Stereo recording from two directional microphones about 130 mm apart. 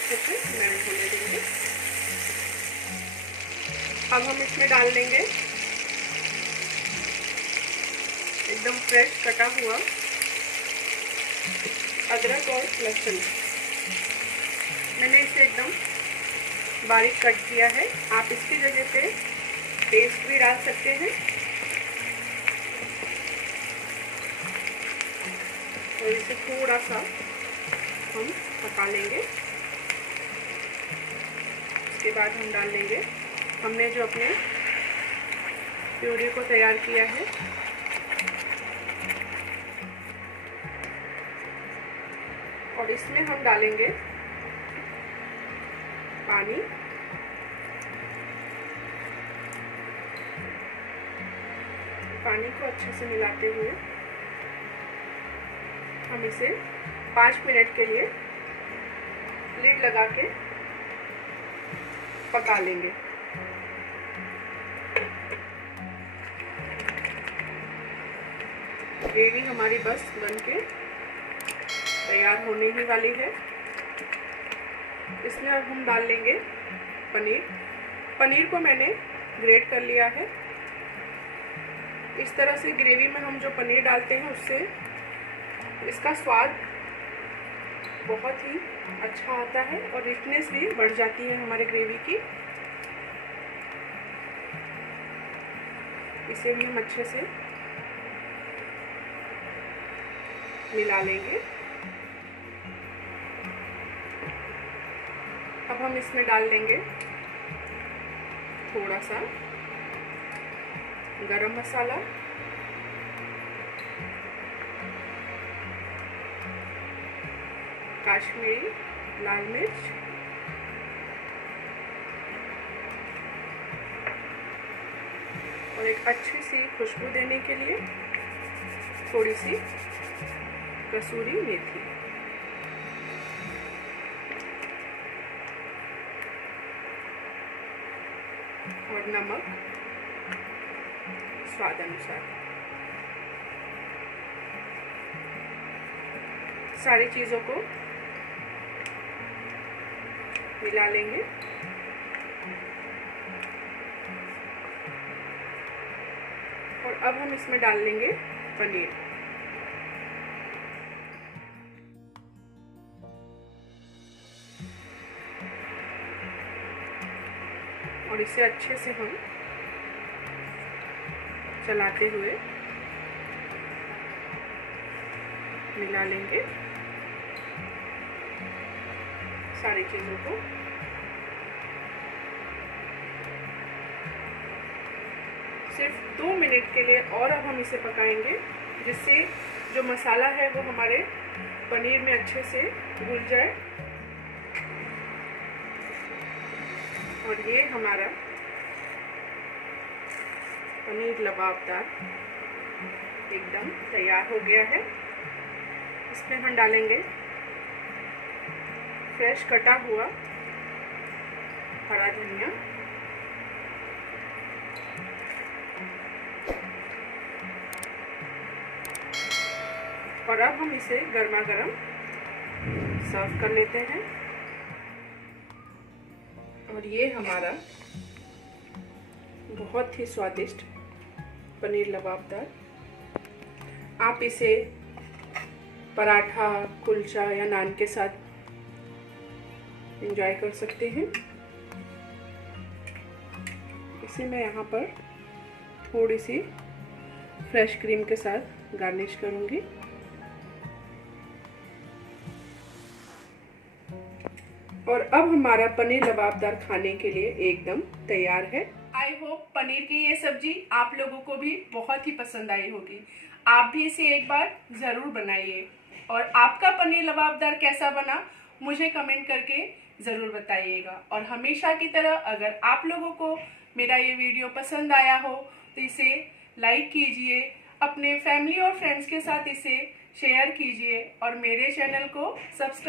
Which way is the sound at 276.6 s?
15° right (ahead or behind).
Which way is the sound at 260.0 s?
15° right (ahead or behind).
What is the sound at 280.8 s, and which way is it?
A woman's voice, 15° right (ahead or behind).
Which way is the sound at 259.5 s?
15° right (ahead or behind).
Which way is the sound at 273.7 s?
15° right (ahead or behind).